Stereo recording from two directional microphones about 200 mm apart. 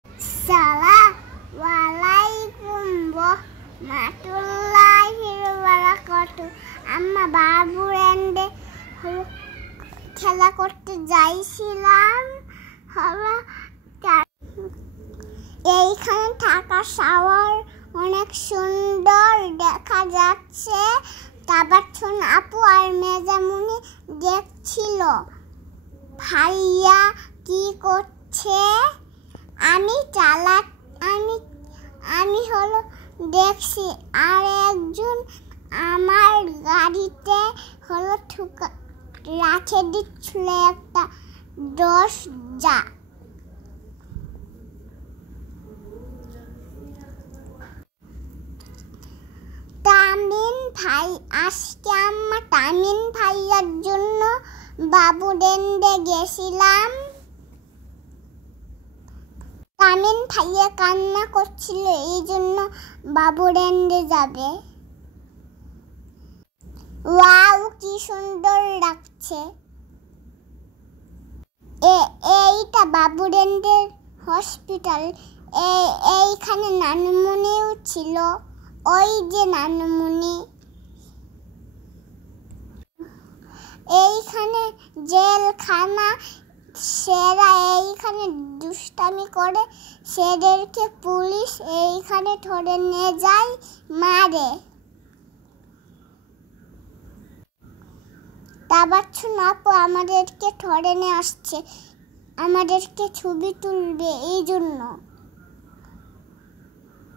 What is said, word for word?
Assalamualaikum warahmatullahi wabarakatuh. আমরা বাবুরান্ডে খেলা করতে যাইছিলাম। এইখানে থাকা শাওয়ার অনেক সুন্দর দেখা যাচ্ছে। তাবাচ্ছন আপু আর মেজামুনি দেখছিল ভাইয়া কি করছে। আমি চালা আমি আমি হলো দেখছি আর একজন আমার গাড়িতে হলো ঠুকা রাখে দিচ্ছিল একটা দরজা। তামিন ভাই আজকে আমরা তামিন ভাইয়ার জন্য বাবুরান্ডে গেছিলাম। তামিন ভাইয়া কান্না করছিল, এই জন্য বাবুরান্ডে যাবে। ওয়াও, কি সুন্দর লাগছে। এইটা বাবুরান্ডের হসপিটাল। এইখানে নানুমনিও ছিল, ওই যে নানুমনি। এইখানে জেলখানা, সেরা এইখানে দুষ্টামি করে সেদেরকে পুলিশ এইখানে ধরে নিয়ে যায়, মারে। তাবাচ্ছন আপু আমাদেরকে ধরে নিয়ে আসছে, আমাদেরকে ছবি তুলবে এই জন্য।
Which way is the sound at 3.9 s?
15° right (ahead or behind).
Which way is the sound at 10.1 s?
25° right (ahead or behind).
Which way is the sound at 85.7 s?
25° right (ahead or behind).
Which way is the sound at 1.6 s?
15° right (ahead or behind).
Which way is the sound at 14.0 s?
15° right (ahead or behind).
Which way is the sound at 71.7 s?
25° right (ahead or behind).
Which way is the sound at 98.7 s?
25° right (ahead or behind).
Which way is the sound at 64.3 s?
20° right (ahead or behind).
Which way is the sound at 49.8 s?
25° right (ahead or behind).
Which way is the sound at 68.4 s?
20° right (ahead or behind).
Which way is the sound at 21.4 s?
25° right (ahead or behind).